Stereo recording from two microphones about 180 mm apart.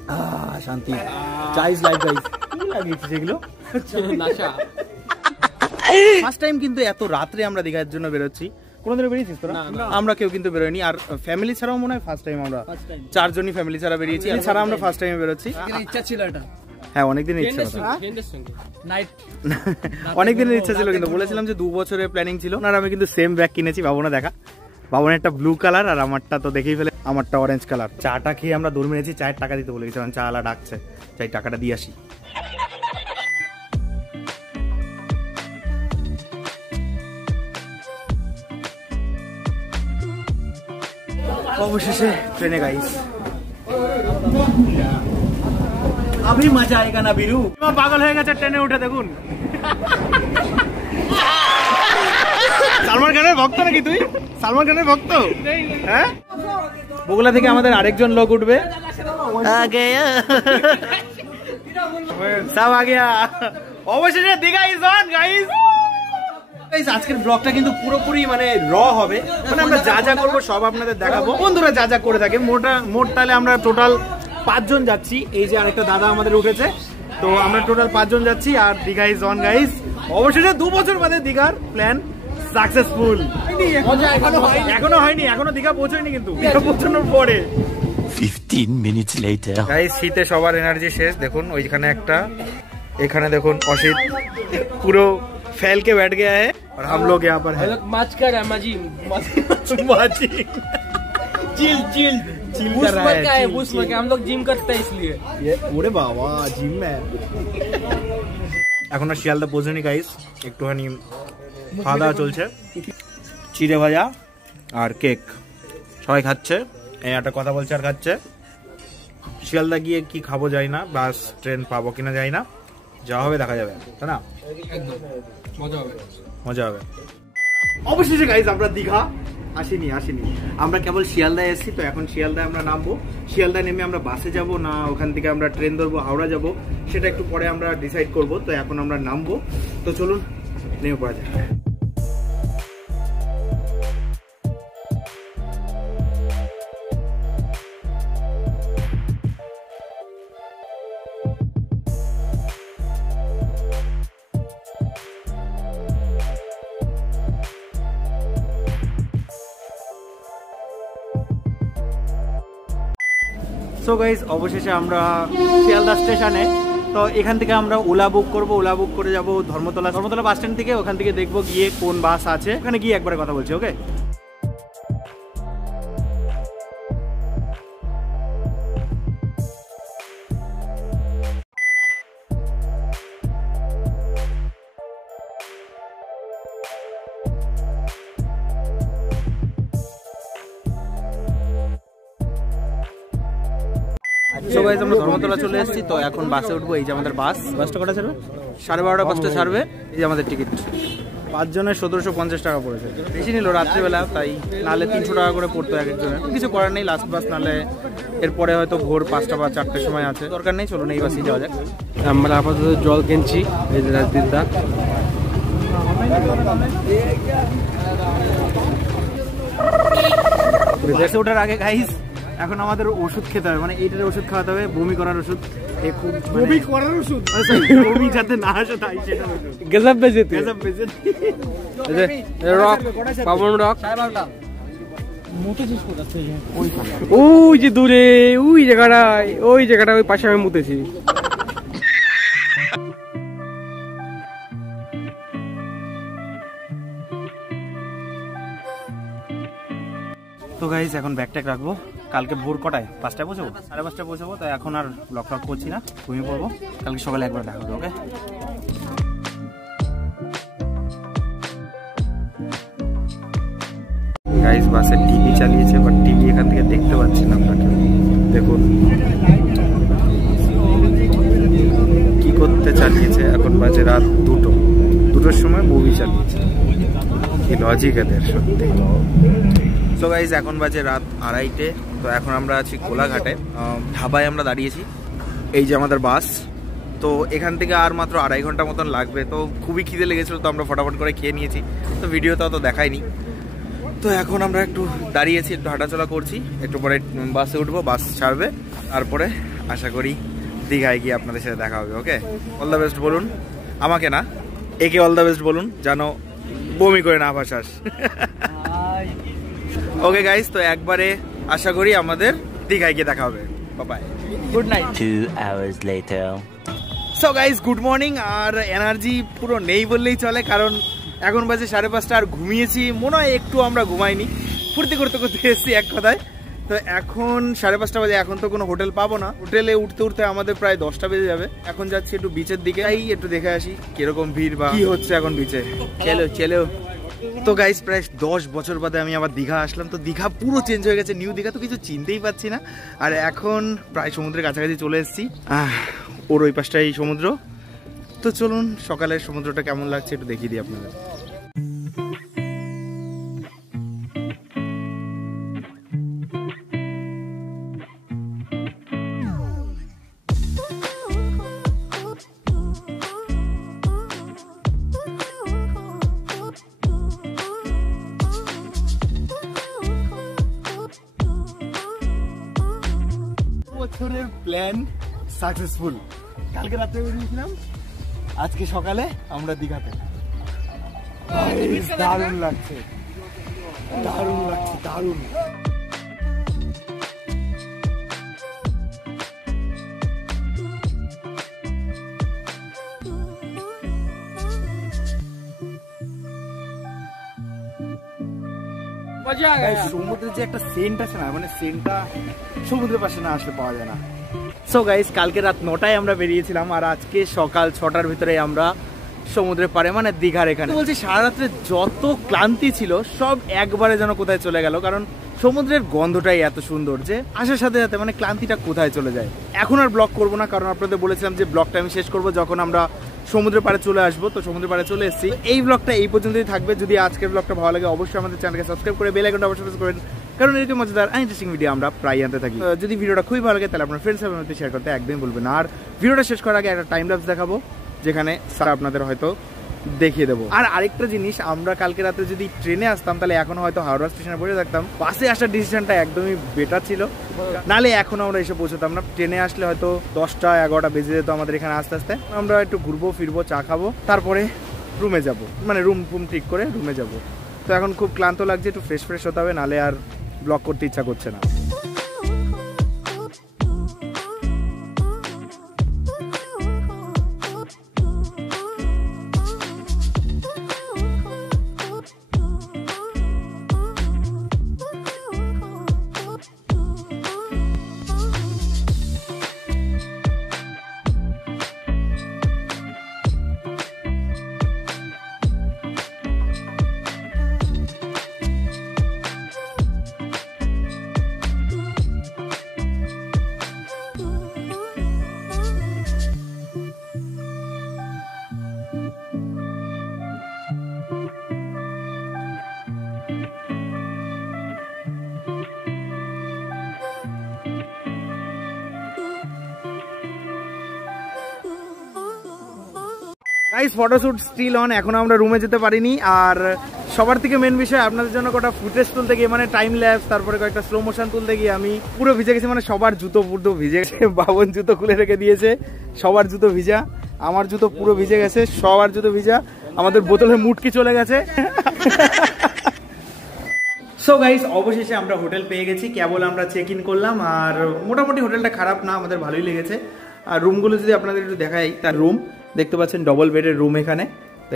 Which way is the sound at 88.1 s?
Centre (ahead or behind).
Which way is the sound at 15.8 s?
70° right (ahead or behind).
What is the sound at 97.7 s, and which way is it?
Speech, 20° left (ahead or behind).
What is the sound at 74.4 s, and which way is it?
Speech, 15° right (ahead or behind).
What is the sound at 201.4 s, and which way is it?
A man's voice, 15° right (ahead or behind).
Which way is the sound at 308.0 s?
5° left (ahead or behind).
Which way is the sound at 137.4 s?
10° right (ahead or behind).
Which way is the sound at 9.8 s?
5° left (ahead or behind).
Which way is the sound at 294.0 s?
Centre (ahead or behind).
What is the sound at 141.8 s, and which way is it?
Music, centre (ahead or behind).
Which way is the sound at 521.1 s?
5° right (ahead or behind).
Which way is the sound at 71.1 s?
5° right (ahead or behind).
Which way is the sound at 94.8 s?
5° right (ahead or behind).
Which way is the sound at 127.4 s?
Centre (ahead or behind).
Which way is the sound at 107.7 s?
10° right (ahead or behind).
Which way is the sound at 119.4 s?
Centre (ahead or behind).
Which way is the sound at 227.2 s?
Centre (ahead or behind).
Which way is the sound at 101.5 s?
35° left (ahead or behind).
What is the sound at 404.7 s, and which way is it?
Speech, centre (ahead or behind).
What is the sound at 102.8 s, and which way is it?
Speech, 10° right (ahead or behind).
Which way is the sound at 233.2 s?
Centre (ahead or behind).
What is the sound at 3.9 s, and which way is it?
Speech, 25° left (ahead or behind).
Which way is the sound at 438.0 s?
5° right (ahead or behind).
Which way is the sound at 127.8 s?
20° right (ahead or behind).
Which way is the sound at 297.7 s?
15° right (ahead or behind).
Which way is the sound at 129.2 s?
10° right (ahead or behind).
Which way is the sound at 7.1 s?
Centre (ahead or behind).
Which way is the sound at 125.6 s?
65° left (ahead or behind).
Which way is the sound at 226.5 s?
50° right (ahead or behind).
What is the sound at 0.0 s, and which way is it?
Dog, 20° right (ahead or behind).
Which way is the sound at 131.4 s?
Centre (ahead or behind).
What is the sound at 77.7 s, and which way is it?
Speech, 10° right (ahead or behind).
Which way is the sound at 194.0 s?
Centre (ahead or behind).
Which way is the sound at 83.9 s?
25° left (ahead or behind).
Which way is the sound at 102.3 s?
15° right (ahead or behind).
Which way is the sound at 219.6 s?
Centre (ahead or behind).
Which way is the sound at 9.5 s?
25° right (ahead or behind).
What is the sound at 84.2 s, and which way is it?
Speech, 40° left (ahead or behind).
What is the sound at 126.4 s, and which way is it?
Speech, centre (ahead or behind).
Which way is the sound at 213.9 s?
Centre (ahead or behind).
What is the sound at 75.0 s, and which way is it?
Speech, 30° right (ahead or behind).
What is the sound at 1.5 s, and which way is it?
Speech, 20° right (ahead or behind).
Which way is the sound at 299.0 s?
5° right (ahead or behind).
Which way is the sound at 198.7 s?
Centre (ahead or behind).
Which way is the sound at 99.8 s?
10° right (ahead or behind).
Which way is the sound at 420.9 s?
Centre (ahead or behind).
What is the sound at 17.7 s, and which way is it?
Speech, 15° right (ahead or behind).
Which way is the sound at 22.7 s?
10° right (ahead or behind).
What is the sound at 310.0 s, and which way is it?
Speech, centre (ahead or behind).